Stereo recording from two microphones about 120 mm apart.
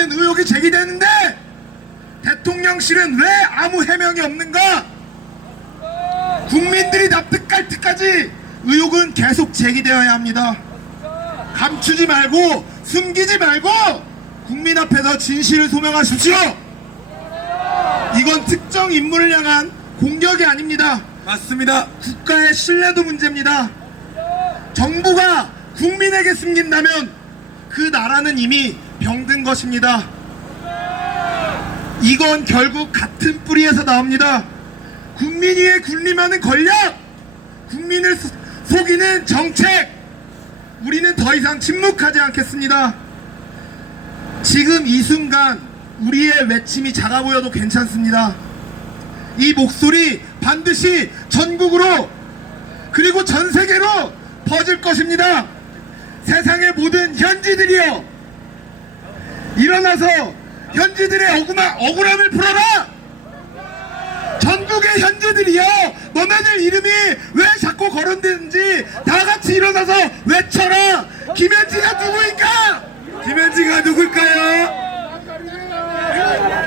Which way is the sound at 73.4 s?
20° right (ahead or behind).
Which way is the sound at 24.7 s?
30° right (ahead or behind).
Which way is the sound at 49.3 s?
25° right (ahead or behind).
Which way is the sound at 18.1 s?
25° right (ahead or behind).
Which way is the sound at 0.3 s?
25° right (ahead or behind).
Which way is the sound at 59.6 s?
20° right (ahead or behind).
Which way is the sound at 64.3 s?
25° right (ahead or behind).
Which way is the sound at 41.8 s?
25° right (ahead or behind).